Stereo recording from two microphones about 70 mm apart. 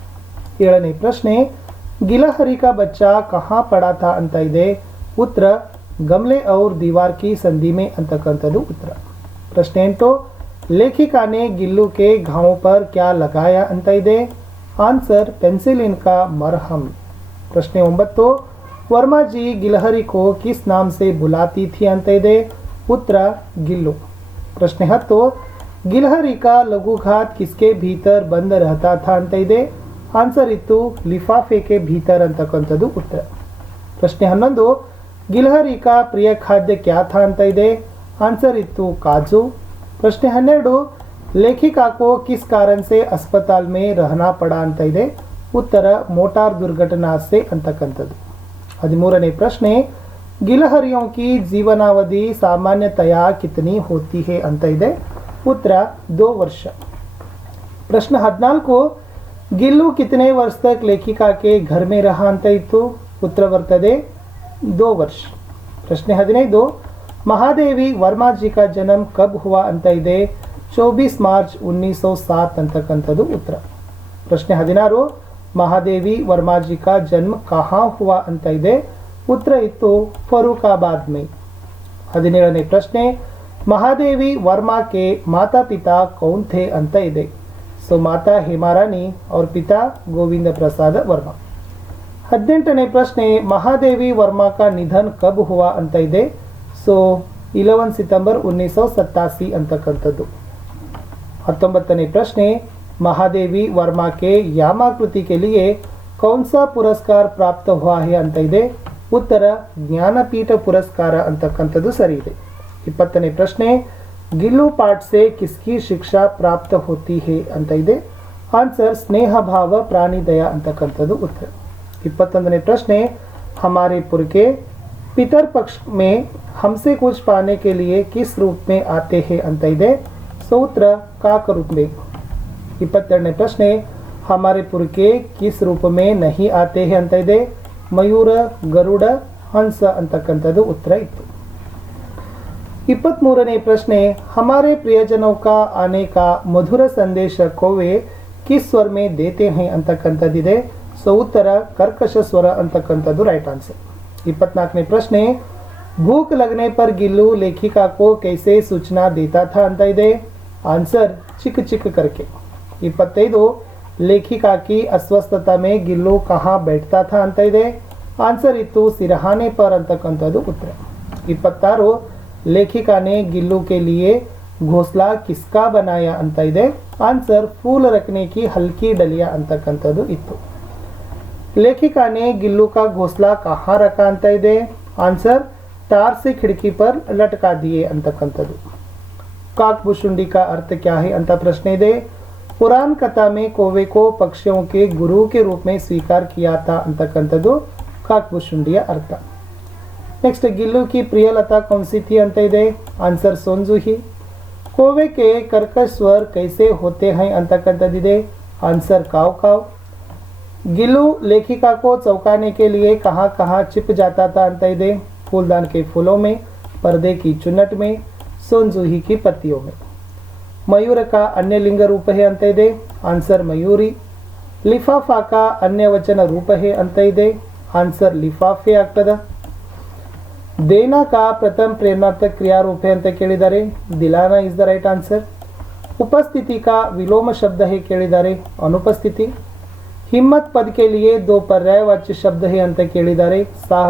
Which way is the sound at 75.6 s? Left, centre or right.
Left.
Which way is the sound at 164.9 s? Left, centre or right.
Centre.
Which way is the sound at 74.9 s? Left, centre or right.
Centre.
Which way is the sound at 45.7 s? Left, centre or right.
Centre.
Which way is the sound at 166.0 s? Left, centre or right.
Centre.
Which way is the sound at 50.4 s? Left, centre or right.
Centre.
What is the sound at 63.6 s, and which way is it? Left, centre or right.
Speech, left.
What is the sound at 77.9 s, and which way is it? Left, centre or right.
Speech, centre.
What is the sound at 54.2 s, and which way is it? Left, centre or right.
Speech, left.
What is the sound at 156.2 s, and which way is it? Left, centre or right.
A woman's voice, right.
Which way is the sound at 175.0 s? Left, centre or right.
Centre.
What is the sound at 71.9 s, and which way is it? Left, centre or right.
Speech, centre.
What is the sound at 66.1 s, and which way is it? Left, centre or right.
Speech, centre.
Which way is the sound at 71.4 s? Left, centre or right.
Centre.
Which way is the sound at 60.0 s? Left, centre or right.
Centre.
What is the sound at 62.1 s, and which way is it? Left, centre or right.
Speech, centre.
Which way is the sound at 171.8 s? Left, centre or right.
Centre.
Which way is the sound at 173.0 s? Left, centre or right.
Centre.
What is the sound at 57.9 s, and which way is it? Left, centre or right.
Speech, centre.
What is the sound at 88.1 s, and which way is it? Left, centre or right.
Speech, centre.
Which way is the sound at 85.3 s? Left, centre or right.
Left.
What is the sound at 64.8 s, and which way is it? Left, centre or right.
A woman's voice, centre.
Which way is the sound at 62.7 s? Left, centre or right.
Centre.